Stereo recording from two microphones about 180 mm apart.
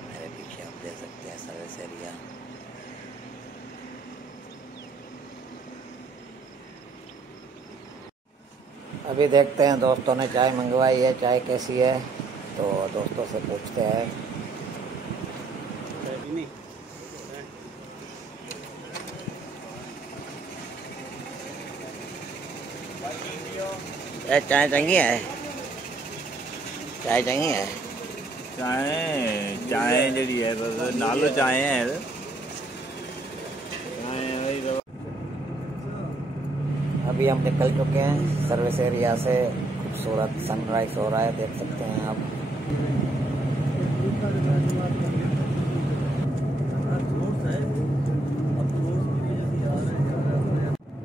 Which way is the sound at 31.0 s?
15° left (ahead or behind).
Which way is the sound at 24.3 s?
5° left (ahead or behind).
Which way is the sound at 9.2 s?
25° right (ahead or behind).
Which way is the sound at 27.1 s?
15° left (ahead or behind).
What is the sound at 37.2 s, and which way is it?
Speech, 15° right (ahead or behind).